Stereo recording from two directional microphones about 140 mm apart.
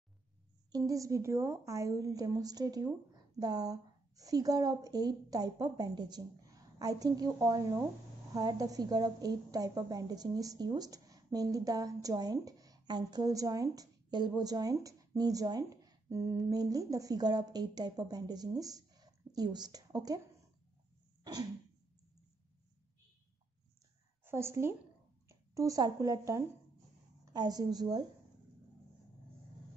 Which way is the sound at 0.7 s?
25° right (ahead or behind).